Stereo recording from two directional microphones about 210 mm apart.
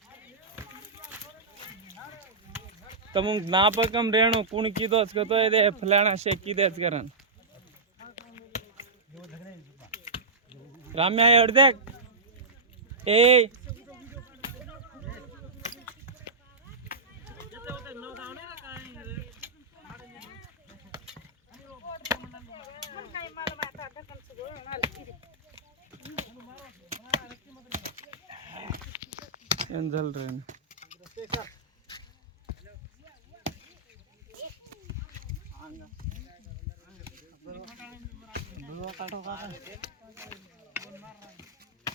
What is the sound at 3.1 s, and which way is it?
Speech, 20° right (ahead or behind).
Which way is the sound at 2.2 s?
10° right (ahead or behind).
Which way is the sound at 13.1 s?
30° right (ahead or behind).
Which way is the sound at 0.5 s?
10° right (ahead or behind).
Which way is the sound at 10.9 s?
25° right (ahead or behind).